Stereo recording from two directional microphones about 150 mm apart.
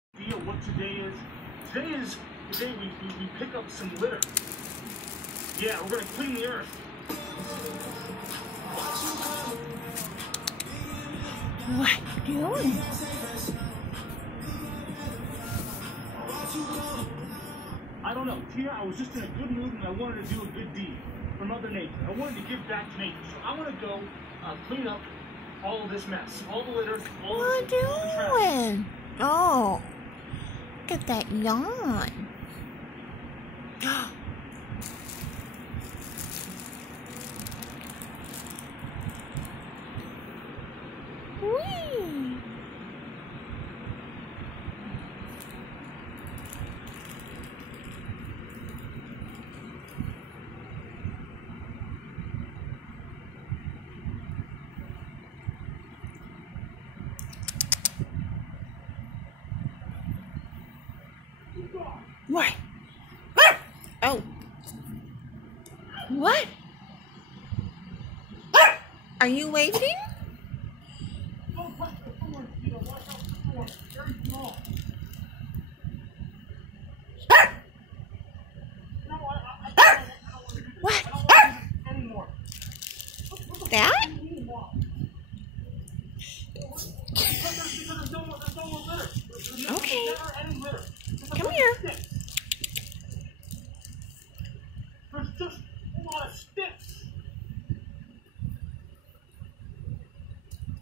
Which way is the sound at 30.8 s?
20° left (ahead or behind).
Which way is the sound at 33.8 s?
15° left (ahead or behind).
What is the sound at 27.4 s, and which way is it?
A child's voice, 10° left (ahead or behind).